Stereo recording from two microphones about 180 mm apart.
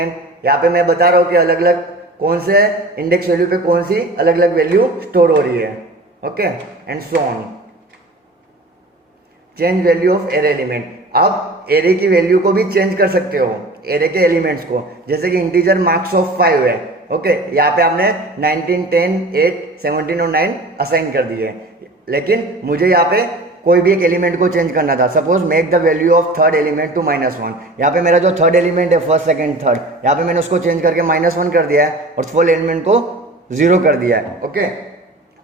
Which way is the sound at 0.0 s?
60° right (ahead or behind).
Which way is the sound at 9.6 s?
60° right (ahead or behind).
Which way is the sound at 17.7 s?
60° right (ahead or behind).